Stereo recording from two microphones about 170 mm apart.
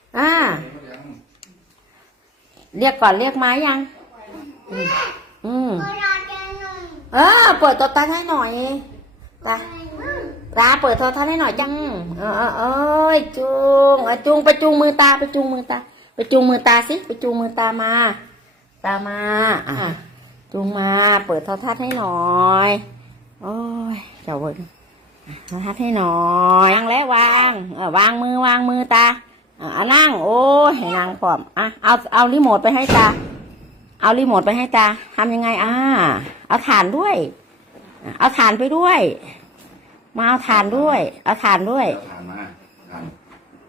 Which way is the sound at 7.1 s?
20° right (ahead or behind).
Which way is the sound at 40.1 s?
40° right (ahead or behind).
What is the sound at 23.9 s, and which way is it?
Speech, 30° right (ahead or behind).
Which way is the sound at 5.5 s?
25° right (ahead or behind).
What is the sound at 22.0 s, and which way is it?
Speech, 25° right (ahead or behind).